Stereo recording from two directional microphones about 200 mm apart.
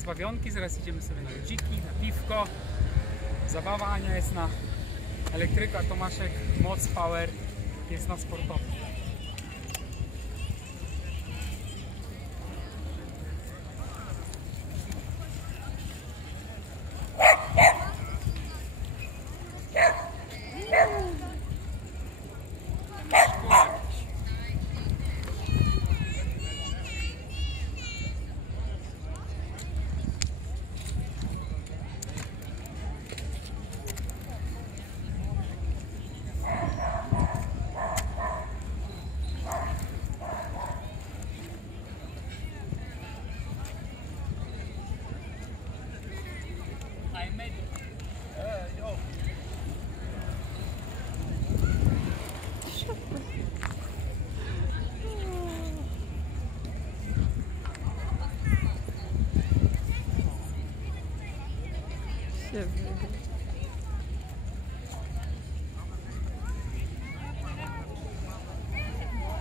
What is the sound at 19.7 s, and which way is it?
Bow-wow, 50° left (ahead or behind).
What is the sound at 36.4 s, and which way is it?
Bow-wow, 55° right (ahead or behind).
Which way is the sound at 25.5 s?
50° left (ahead or behind).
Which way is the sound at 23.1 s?
35° left (ahead or behind).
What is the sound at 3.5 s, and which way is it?
Speech, 5° right (ahead or behind).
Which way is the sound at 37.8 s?
25° right (ahead or behind).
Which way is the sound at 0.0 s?
5° right (ahead or behind).